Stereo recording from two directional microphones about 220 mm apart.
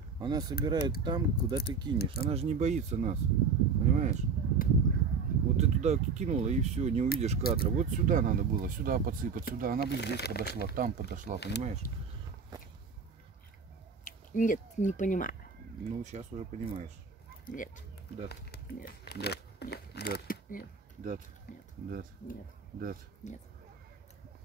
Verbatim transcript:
Она собирает там, куда ты кинешь. Она же не боится нас. Понимаешь? Вот ты туда кинула и все, не увидишь кадра. Вот сюда надо было, сюда подсыпать, сюда. Она бы здесь подошла, там подошла, понимаешь? Нет, не понимаю. Ну, сейчас уже понимаешь. Нет. Да. Нет. Да. Нет. Да. Нет. Да. Нет. Да. Нет. Да. Нет.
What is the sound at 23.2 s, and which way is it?
Speech, 35° left (ahead or behind).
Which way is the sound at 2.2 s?
30° right (ahead or behind).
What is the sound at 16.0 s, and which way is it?
Speech, 30° right (ahead or behind).